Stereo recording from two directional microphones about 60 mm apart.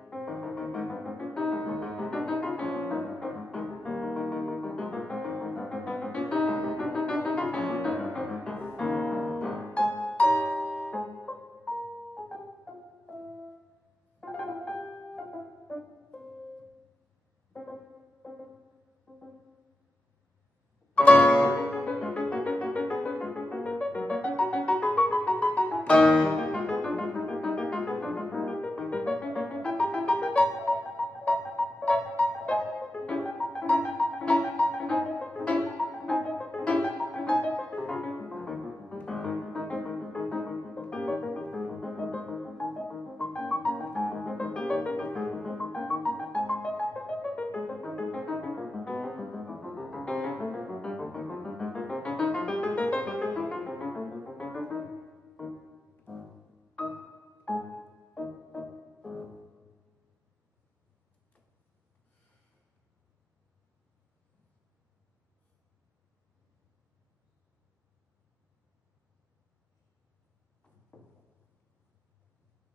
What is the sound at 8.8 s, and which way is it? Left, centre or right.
Music, centre.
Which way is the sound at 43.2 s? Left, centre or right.
Centre.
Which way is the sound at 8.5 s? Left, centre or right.
Left.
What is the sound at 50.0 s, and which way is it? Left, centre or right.
Music, centre.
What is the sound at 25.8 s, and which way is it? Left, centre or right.
Music, centre.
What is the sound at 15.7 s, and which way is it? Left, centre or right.
Music, centre.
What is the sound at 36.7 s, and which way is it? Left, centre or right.
Music, centre.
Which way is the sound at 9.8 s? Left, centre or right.
Left.